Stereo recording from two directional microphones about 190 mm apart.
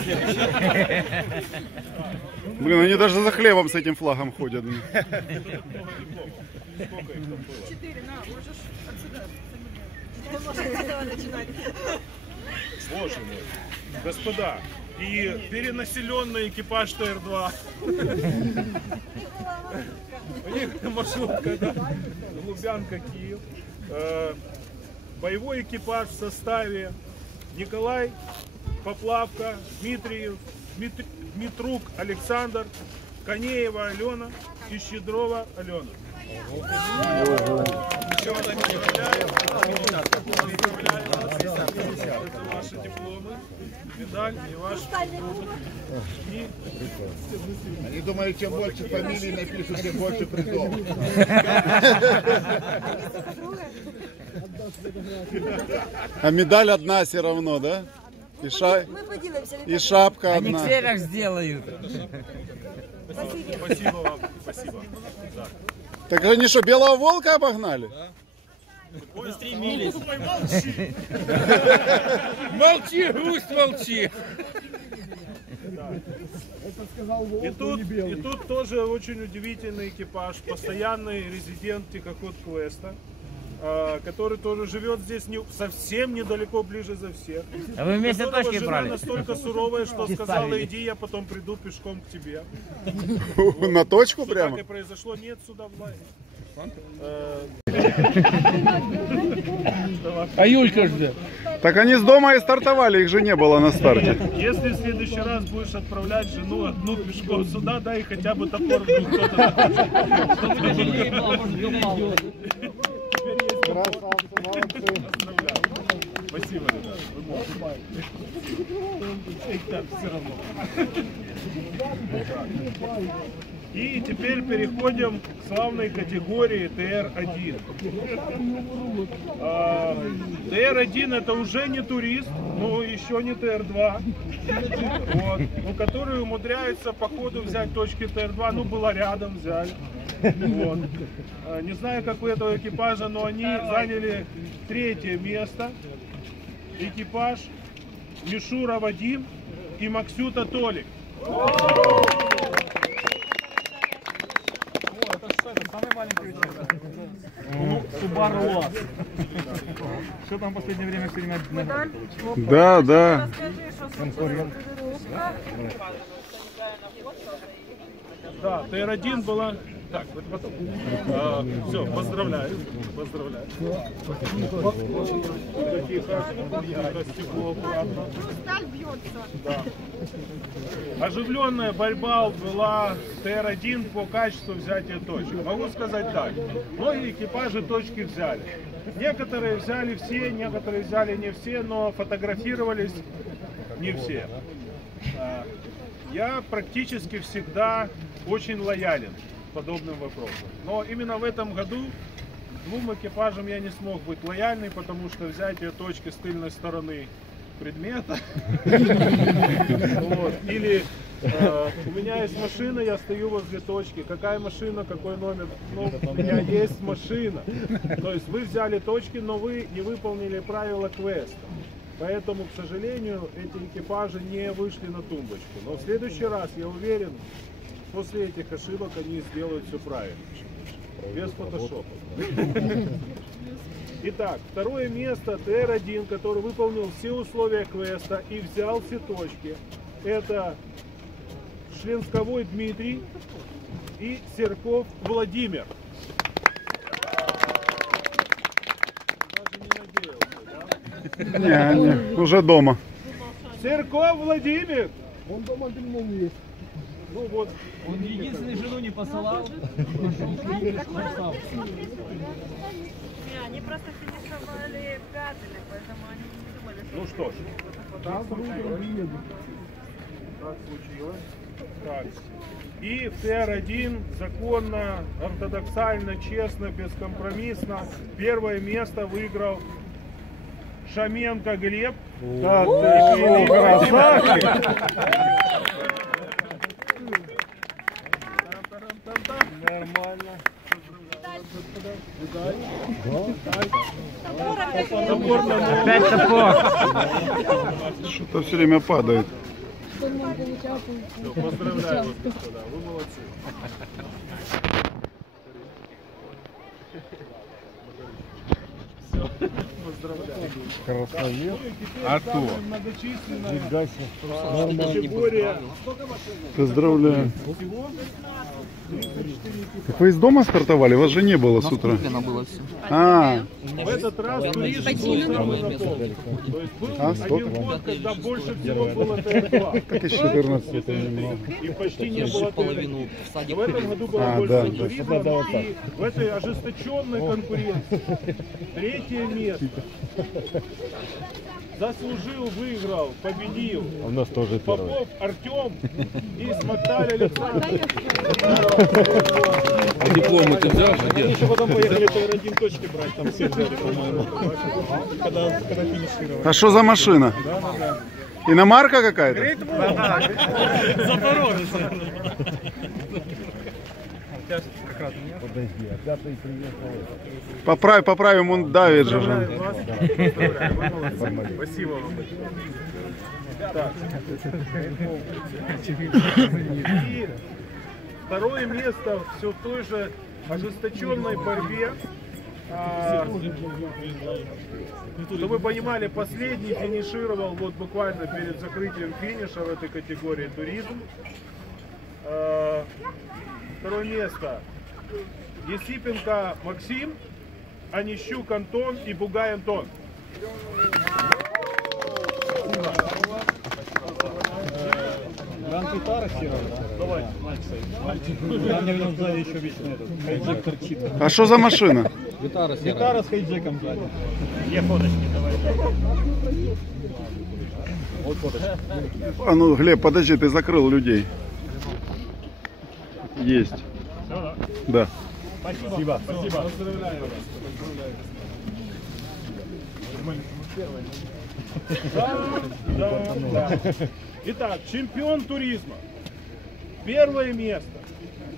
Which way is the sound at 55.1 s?
65° left (ahead or behind).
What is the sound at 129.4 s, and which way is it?
Speech, 15° right (ahead or behind).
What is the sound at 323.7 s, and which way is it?
Speech, 45° right (ahead or behind).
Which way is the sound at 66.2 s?
30° right (ahead or behind).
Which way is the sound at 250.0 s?
60° right (ahead or behind).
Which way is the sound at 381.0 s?
5° left (ahead or behind).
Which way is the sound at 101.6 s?
15° right (ahead or behind).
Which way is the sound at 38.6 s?
5° right (ahead or behind).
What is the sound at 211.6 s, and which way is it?
Speech, 15° right (ahead or behind).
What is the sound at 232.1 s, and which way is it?
Speech, 15° right (ahead or behind).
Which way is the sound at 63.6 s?
55° right (ahead or behind).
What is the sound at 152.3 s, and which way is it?
Run, 60° right (ahead or behind).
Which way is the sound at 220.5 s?
15° right (ahead or behind).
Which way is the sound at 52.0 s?
30° right (ahead or behind).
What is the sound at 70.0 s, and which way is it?
A man's voice, 60° left (ahead or behind).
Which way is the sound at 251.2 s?
60° right (ahead or behind).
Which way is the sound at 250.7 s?
65° right (ahead or behind).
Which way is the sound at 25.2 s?
5° right (ahead or behind).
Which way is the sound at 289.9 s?
Centre (ahead or behind).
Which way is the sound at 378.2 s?
5° left (ahead or behind).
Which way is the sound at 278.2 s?
5° right (ahead or behind).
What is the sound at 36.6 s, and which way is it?
Speech, 20° right (ahead or behind).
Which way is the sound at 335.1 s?
45° left (ahead or behind).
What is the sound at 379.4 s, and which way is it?
Speech, 15° left (ahead or behind).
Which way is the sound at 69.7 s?
35° left (ahead or behind).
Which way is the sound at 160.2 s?
60° left (ahead or behind).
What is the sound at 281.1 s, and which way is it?
Speech, 40° left (ahead or behind).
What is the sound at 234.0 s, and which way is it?
Speech, 10° right (ahead or behind).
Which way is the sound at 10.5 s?
5° left (ahead or behind).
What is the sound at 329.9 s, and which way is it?
Speech, 20° right (ahead or behind).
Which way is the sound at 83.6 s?
5° right (ahead or behind).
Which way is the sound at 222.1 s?
10° right (ahead or behind).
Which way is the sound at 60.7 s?
15° right (ahead or behind).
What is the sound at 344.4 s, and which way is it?
Speech, 35° left (ahead or behind).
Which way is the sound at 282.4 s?
55° left (ahead or behind).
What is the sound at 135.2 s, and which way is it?
Speech, 10° right (ahead or behind).